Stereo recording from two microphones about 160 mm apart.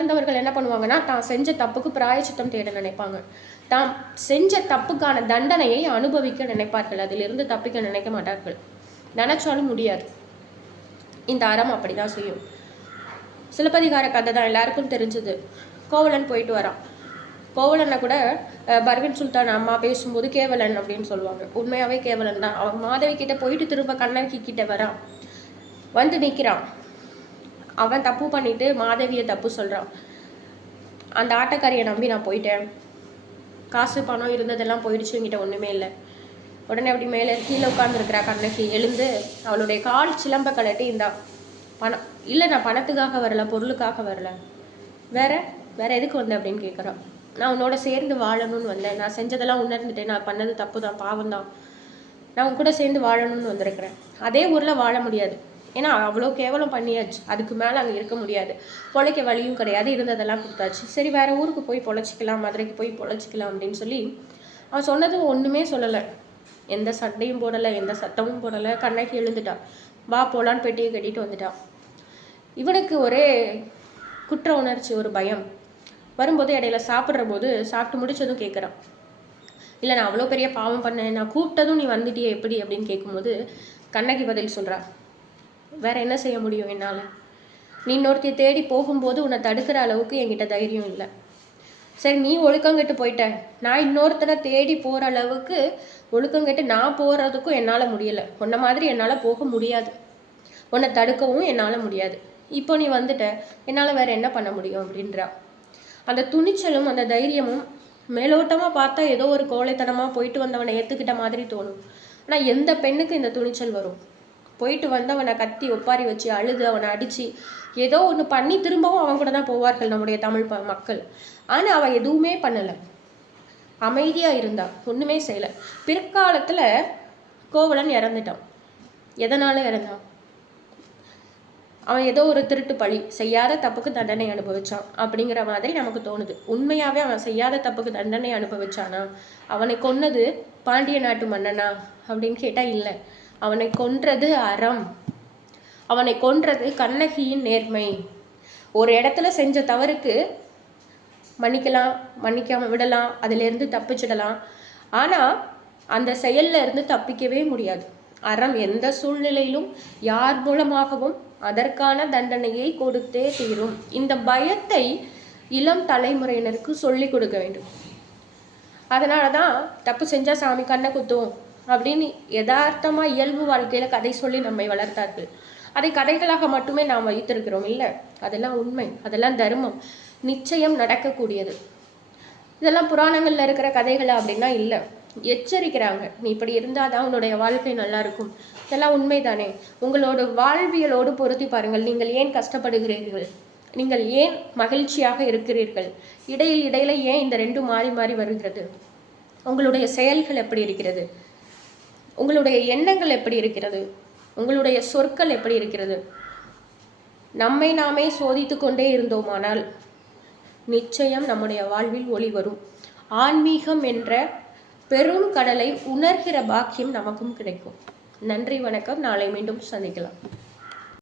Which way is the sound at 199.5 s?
15° left (ahead or behind).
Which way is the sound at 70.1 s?
15° left (ahead or behind).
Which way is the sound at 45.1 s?
15° left (ahead or behind).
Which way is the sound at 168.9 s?
15° left (ahead or behind).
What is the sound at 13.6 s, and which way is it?
A woman's voice, 15° left (ahead or behind).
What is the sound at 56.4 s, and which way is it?
A woman's voice, 20° left (ahead or behind).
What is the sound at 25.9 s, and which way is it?
A woman's voice, 15° left (ahead or behind).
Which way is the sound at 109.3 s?
20° left (ahead or behind).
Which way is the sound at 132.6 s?
15° left (ahead or behind).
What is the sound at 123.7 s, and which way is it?
Speech, 15° left (ahead or behind).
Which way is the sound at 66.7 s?
15° left (ahead or behind).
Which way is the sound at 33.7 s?
20° left (ahead or behind).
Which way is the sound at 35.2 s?
15° left (ahead or behind).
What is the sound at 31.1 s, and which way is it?
A woman's voice, 15° left (ahead or behind).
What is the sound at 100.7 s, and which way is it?
A woman's voice, 15° left (ahead or behind).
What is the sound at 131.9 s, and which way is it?
Speech, 15° left (ahead or behind).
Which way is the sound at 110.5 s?
20° left (ahead or behind).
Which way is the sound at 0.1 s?
20° left (ahead or behind).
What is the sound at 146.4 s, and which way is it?
A woman's voice, 20° left (ahead or behind).